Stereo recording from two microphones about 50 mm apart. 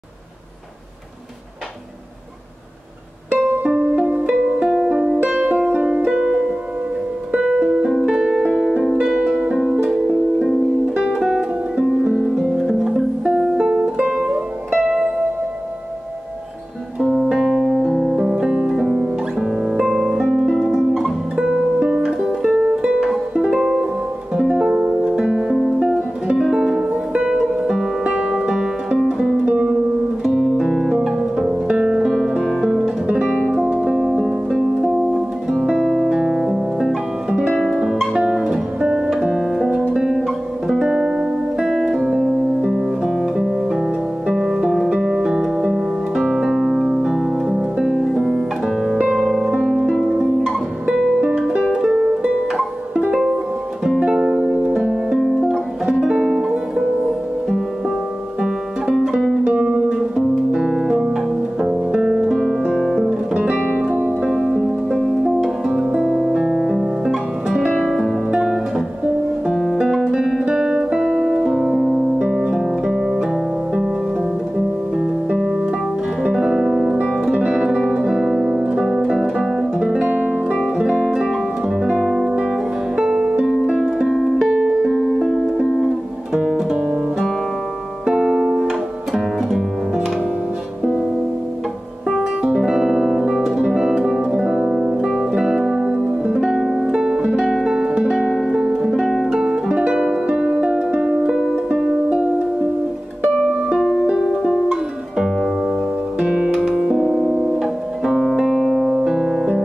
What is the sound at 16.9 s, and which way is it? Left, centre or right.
Guitar, centre.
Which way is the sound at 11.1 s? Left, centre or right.
Centre.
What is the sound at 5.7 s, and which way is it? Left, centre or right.
Music, right.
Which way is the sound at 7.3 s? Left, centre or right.
Centre.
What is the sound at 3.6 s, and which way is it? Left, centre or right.
Music, right.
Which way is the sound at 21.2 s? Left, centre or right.
Right.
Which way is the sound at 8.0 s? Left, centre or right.
Centre.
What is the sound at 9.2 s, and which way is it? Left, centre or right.
Music, right.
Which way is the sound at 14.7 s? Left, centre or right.
Centre.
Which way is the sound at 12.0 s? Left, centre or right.
Centre.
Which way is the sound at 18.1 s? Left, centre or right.
Centre.